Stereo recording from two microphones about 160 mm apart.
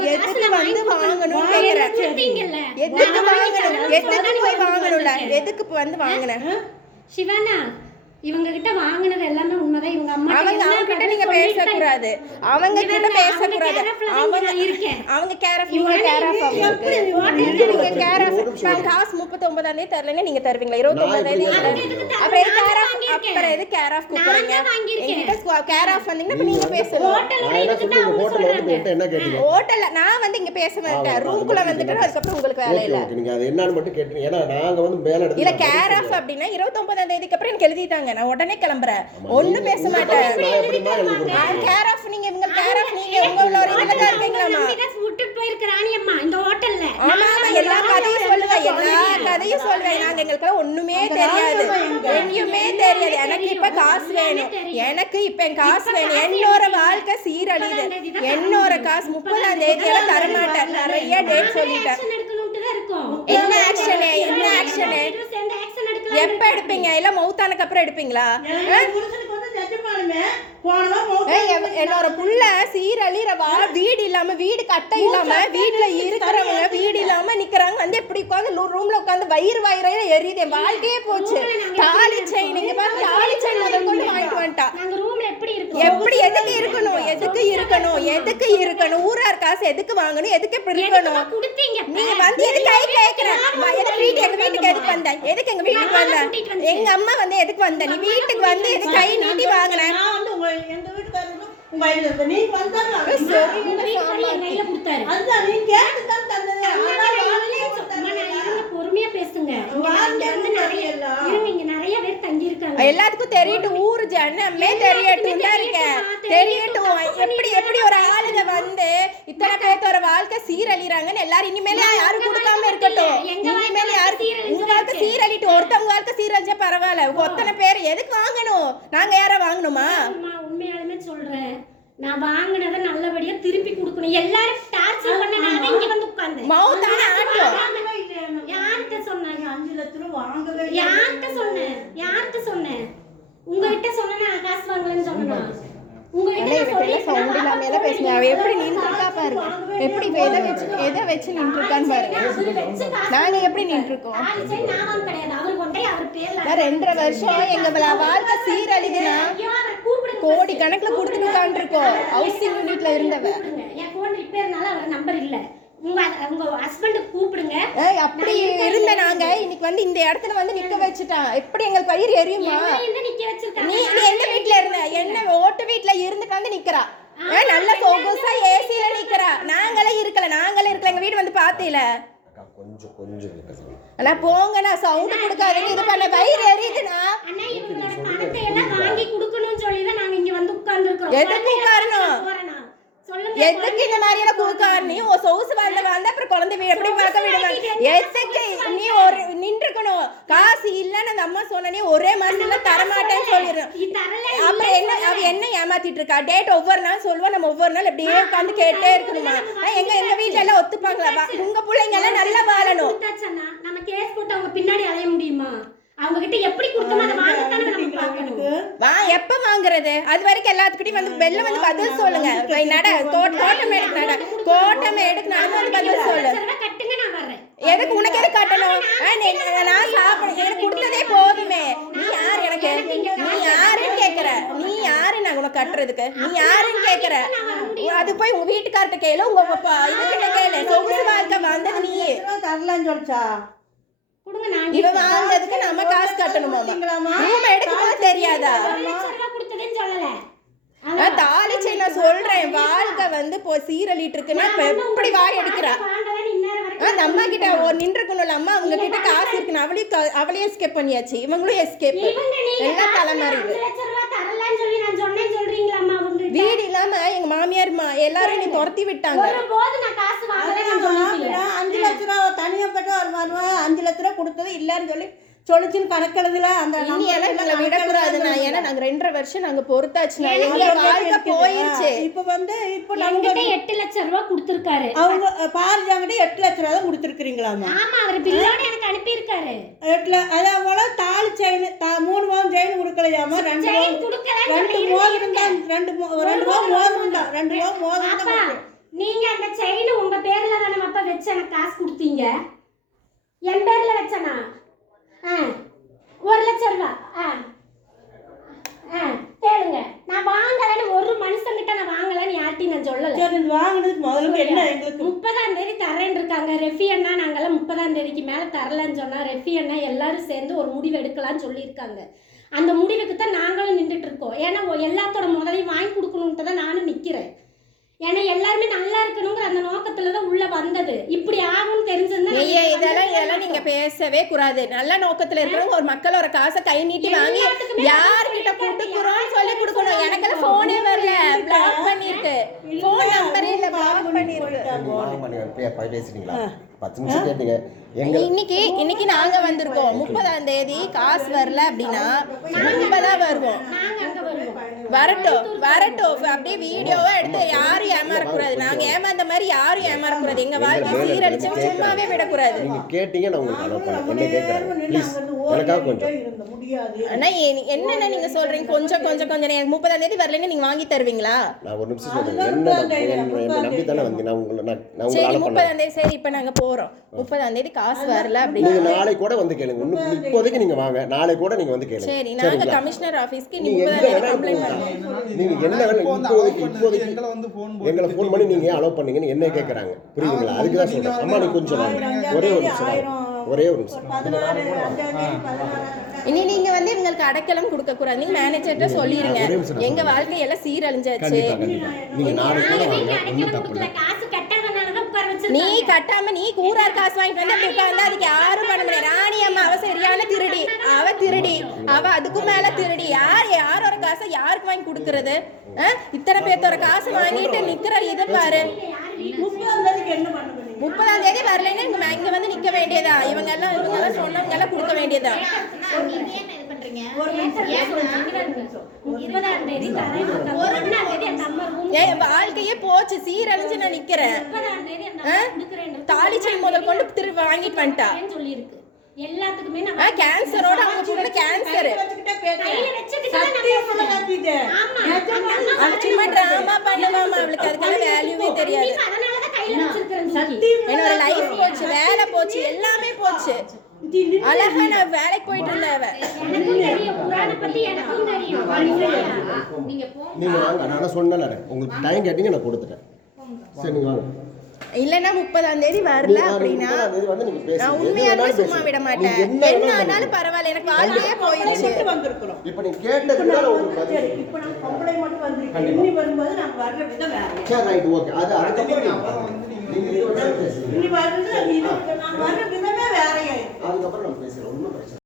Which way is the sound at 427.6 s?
40° left (ahead or behind).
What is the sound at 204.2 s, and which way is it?
A woman's voice, 55° left (ahead or behind).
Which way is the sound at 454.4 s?
90° left.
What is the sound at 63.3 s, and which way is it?
A woman's voice, 70° left (ahead or behind).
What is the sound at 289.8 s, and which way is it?
A woman's voice, 35° left (ahead or behind).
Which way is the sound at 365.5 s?
70° left (ahead or behind).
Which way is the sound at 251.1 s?
60° left (ahead or behind).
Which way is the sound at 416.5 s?
90° left.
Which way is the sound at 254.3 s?
65° left (ahead or behind).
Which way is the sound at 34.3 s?
50° left (ahead or behind).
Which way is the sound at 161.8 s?
50° left (ahead or behind).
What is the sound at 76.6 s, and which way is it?
A woman's voice, 85° left.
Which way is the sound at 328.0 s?
35° left (ahead or behind).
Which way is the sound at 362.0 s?
90° left.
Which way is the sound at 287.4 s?
45° left (ahead or behind).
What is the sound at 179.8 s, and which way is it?
A woman's voice, 75° left (ahead or behind).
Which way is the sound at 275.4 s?
30° left (ahead or behind).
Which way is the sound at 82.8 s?
50° left (ahead or behind).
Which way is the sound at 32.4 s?
25° left (ahead or behind).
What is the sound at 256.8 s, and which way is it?
A woman's voice, 60° left (ahead or behind).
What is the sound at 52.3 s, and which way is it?
A woman's voice, 75° left (ahead or behind).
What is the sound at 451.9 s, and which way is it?
A woman's voice, 90° left.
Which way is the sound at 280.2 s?
50° left (ahead or behind).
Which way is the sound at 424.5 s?
90° left.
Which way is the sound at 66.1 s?
70° left (ahead or behind).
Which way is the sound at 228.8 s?
55° left (ahead or behind).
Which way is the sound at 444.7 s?
40° left (ahead or behind).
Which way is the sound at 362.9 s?
70° left (ahead or behind).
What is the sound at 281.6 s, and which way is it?
A woman's voice, 30° left (ahead or behind).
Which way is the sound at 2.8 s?
55° left (ahead or behind).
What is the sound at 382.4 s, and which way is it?
A woman's voice, 90° left.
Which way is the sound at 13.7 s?
55° left (ahead or behind).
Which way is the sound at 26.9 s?
35° left (ahead or behind).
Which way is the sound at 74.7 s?
50° left (ahead or behind).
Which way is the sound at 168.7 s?
70° left (ahead or behind).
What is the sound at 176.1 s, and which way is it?
A woman's voice, 45° left (ahead or behind).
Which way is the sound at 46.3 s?
55° left (ahead or behind).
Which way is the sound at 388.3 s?
70° left (ahead or behind).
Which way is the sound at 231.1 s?
70° left (ahead or behind).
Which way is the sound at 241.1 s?
85° left.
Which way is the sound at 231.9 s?
60° left (ahead or behind).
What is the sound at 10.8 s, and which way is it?
A woman's voice, 75° left (ahead or behind).